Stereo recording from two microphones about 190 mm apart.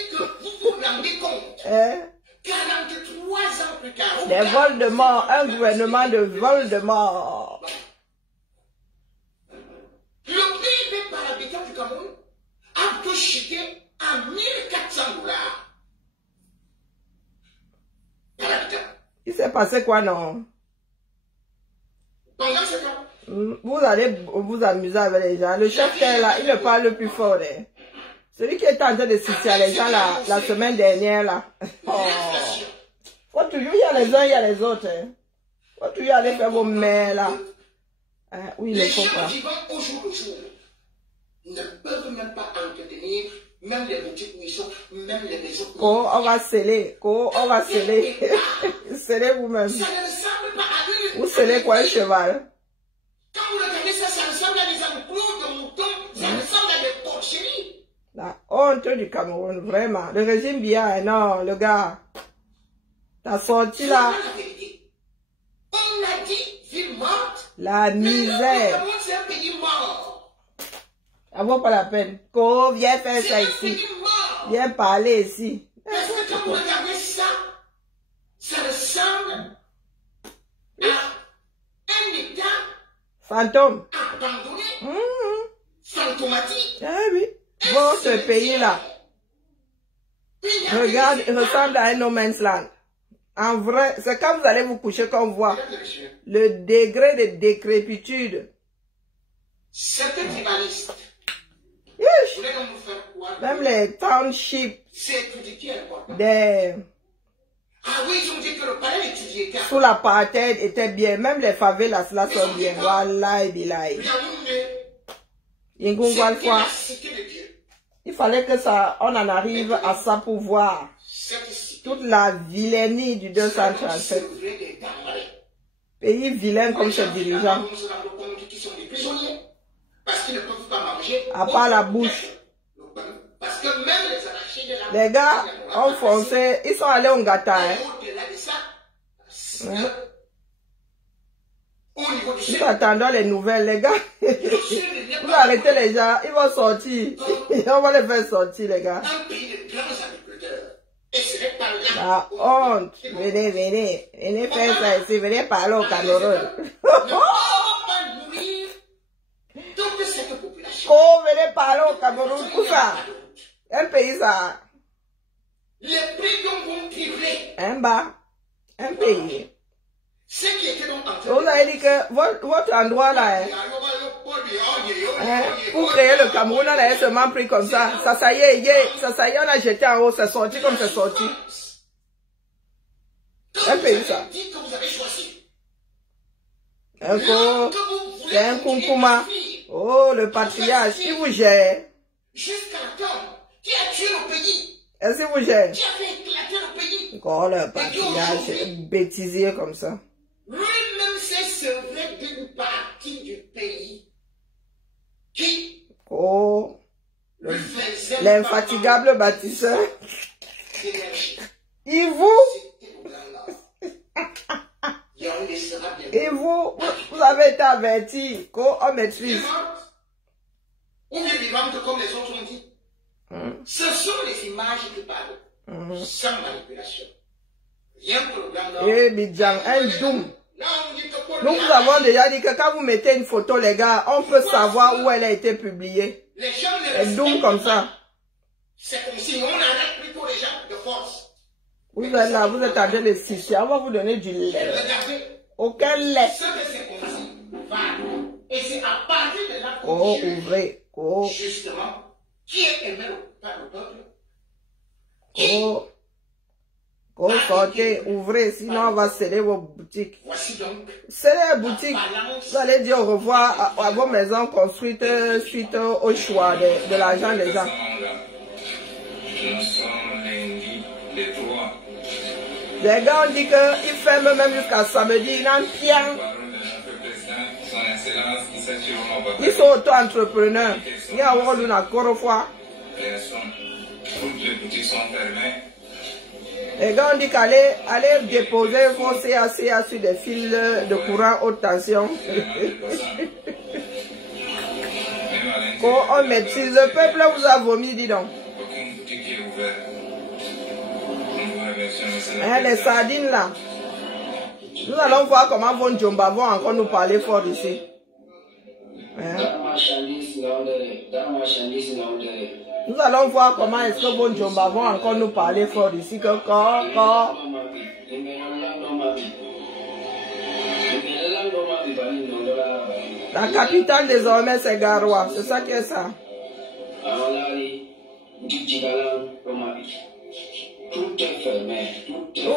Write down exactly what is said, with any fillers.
Hein? quarante-trois ans plus tard. Des vols de mort, un gouvernement de vol de mort. Le P I B par habitant du Cameroun a tout chuté à mille quatre cents dollars. Par habitant. Il s'est passé quoi, non? Pendant ce temps. Vous allez vous amuser avec les gens. Le chef qui est là, il ne parle le plus fort. Hein. Celui qui est en train de citer les gens la, la semaine dernière là. Oh. Faut toujours y a les uns, il y a les autres. Hein. Faut toujours aller faire vos mains là. Hein, oui, les gens vivant au jour le jour ne peuvent même pas entretenir même les boutiques où ils sont, même les maisons. Oh, on va sceller. Oh, on va sceller. Scellez vous-même. Ça ne ressemble pas à une. Vous scellez quoi un cheval? Quand vous regardez ça, ça ressemble à des enclos de moutons, ça mmh. ressemble à des porcheries. La honte du Cameroun, vraiment. Le régime bien, non, le gars. T'as sorti là. On a dit ville morte. La misère. Le Cameroun, c'est un pays mort. Ça vaut pas la peine. Ko, viens faire ça ici. Viens parler ici. Parce que quand vous regardez ça, ça ressemble à un état fantôme. Abandonné. Mmh. Fantomatique. Ah oui. Bon, ce pays-là. Regarde, il ressemble à un no man's land. En vrai, c'est quand vous allez vous coucher qu'on voit le degré de décrépitude. C'était tribaliste. Même les townships. Des... Ah oui, ils ont dit que le palais étudié. Sous l'apartheid était bien. Même les favelas là sont bien. Voilà, et bilaï. Il fallait que ça, on en arrive à ça pour voir toute la vilainie du deux cent trente-sept. Pays vilain comme ce dirigeant. À part la bouche. Les gars ont foncé, ils sont allés au Ngata. Hein. Hein? Nous attendons les nouvelles, les gars. Vous arrêtez les gens, ils vont sortir. On va les faire sortir, les gars. La honte. Venez, venez. Venez faire ça ici. Venez parler au Cameroun. Oh, venez parler au Cameroun. Où ça? Un pays, ça. Les prix vont tripler. Un bas. Un pays. On a dit que votre, votre endroit là, hein, pour créer le Cameroun, on a seulement pris comme ça. Ça, ça y est, y est, ça, ça y est, on a jeté en haut, c'est sorti comme c'est sorti. Un pays ça. Un co, c'est un concombre. Oh, le patriarche, qui vous gère? Jusqu'à la tombe, qui a tué le pays. Est-ce que vous gère? Qui a fait éclater le pays. Encore le patriarche, bêtisier comme ça. Lui-même s'est servi d'une partie du pays qui oh, l'infatigable bâtisseur. Et vous, et vous, vous avez été averti qu'on maîtrise. Ou bien vivante comme les autres ont dit. Mm. Ce sont les images qui parlent, mm. sans manipulation. Eh, Bidjan, un doom. Nous vous avons déjà dit que quand vous mettez une photo, les gars, on peut savoir où elle a été publiée. Un doom comme ça. C'est comme si on arrête plutôt les gens de force. Vous êtes là, vous êtes en train de sucer. On va vous donner du lait. Aucun lait. Et c'est à partir de là qu'on oh, ouvrez. Oh. Justement, qui est aimé par le peuple. Oh. Oh, sortez, ouvrez, sinon on va sceller vos boutiques. Voici donc. Scellez les boutiques. Vous allez dire au revoir à, à vos maisons construites suite au choix de, de l'argent des gens. Les gars ont dit qu'ils ferment même jusqu'à samedi. Ils n'ont rien. Ils sont auto-entrepreneurs. Il y a encore une fois. Toutes les boutiques sont fermées. Les gars ont dit qu'allez allez déposer vos C A C A sur des fils de courant haute tension. On maîtrise. Le peuple vous a vomi, dis donc. Hein, les sardines là. Nous allons voir comment vos Djomba vont encore nous parler fort ici. Hein? Nous allons voir comment est-ce que vos Djomba vont encore nous parler fort ici. Que quand, quand... La capitale désormais c'est Garoua. C'est ça qui est ça. Tout est fermé. Tout est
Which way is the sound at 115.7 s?
10° right (ahead or behind).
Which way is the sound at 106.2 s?
10° right (ahead or behind).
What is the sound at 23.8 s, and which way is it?
A man's voice, 10° right (ahead or behind).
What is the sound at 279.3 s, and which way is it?
Speech, 10° right (ahead or behind).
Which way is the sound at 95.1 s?
10° right (ahead or behind).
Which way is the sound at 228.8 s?
10° right (ahead or behind).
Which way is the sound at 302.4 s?
10° right (ahead or behind).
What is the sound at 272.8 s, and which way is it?
Speech, 10° right (ahead or behind).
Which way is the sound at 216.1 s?
10° right (ahead or behind).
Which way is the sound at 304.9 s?
10° right (ahead or behind).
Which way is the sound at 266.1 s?
30° right (ahead or behind).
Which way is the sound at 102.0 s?
10° right (ahead or behind).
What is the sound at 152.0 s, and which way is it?
Speech, 10° right (ahead or behind).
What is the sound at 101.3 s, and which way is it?
Finger snapping, 10° right (ahead or behind).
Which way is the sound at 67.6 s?
10° right (ahead or behind).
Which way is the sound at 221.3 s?
35° right (ahead or behind).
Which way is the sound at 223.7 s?
35° right (ahead or behind).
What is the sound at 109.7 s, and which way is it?
Speech, 10° right (ahead or behind).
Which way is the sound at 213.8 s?
10° right (ahead or behind).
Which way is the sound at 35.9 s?
10° right (ahead or behind).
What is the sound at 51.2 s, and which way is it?
Speech, 10° right (ahead or behind).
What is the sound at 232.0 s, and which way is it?
Speech, 10° right (ahead or behind).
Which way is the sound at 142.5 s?
10° right (ahead or behind).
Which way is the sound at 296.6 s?
15° right (ahead or behind).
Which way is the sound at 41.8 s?
30° right (ahead or behind).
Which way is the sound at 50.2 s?
35° right (ahead or behind).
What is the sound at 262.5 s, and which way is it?
Speech, 10° right (ahead or behind).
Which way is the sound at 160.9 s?
10° right (ahead or behind).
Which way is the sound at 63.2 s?
10° right (ahead or behind).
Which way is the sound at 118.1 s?
15° right (ahead or behind).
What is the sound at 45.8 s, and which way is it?
A man's voice, 10° right (ahead or behind).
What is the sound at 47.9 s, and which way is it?
Speech, 10° right (ahead or behind).